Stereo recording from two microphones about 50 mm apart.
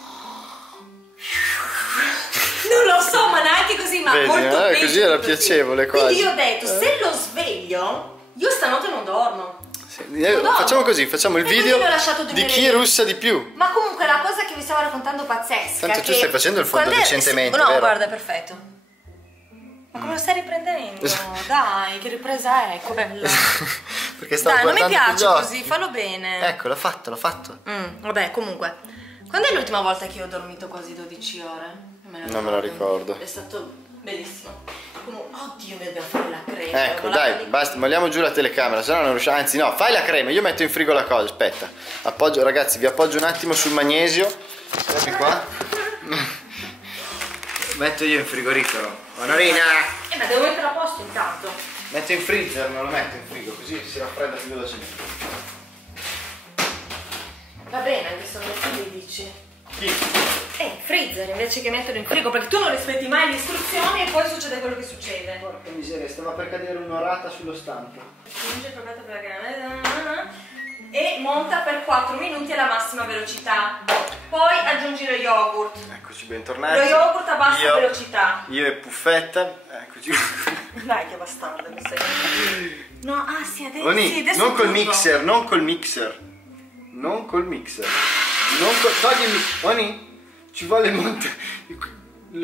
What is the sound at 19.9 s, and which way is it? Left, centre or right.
Music, centre.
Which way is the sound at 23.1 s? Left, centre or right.
Centre.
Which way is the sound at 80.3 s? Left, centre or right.
Centre.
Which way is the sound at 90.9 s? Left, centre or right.
Centre.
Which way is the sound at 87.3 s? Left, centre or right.
Centre.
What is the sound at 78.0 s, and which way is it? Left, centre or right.
Speech, centre.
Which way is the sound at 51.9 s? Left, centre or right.
Centre.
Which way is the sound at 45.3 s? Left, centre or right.
Centre.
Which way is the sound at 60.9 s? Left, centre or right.
Right.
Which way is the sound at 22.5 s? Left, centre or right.
Centre.